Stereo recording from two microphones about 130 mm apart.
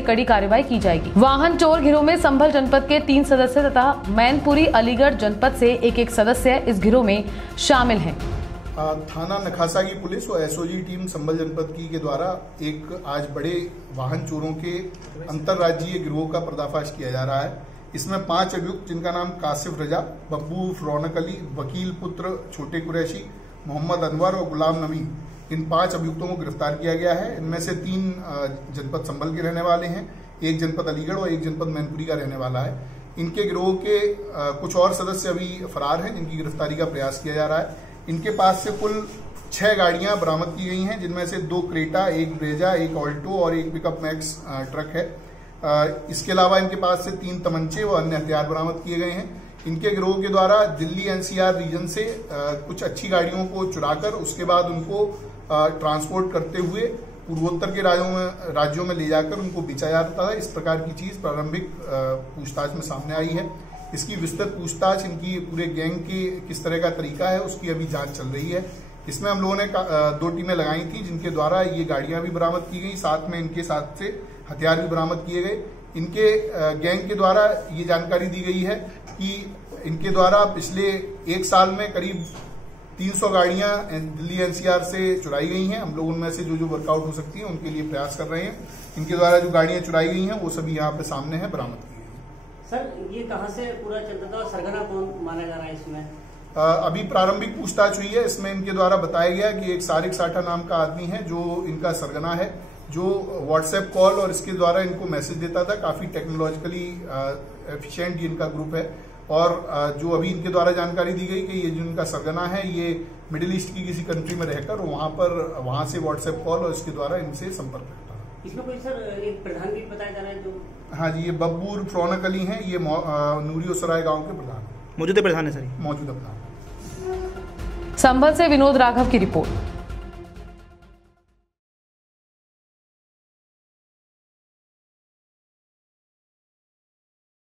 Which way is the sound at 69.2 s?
15° left (ahead or behind).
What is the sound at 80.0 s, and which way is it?
A man's voice, 15° left (ahead or behind).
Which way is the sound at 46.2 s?
10° left (ahead or behind).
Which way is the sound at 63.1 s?
15° left (ahead or behind).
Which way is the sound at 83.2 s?
15° left (ahead or behind).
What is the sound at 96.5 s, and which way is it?
A man's voice, 10° left (ahead or behind).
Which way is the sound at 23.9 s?
5° left (ahead or behind).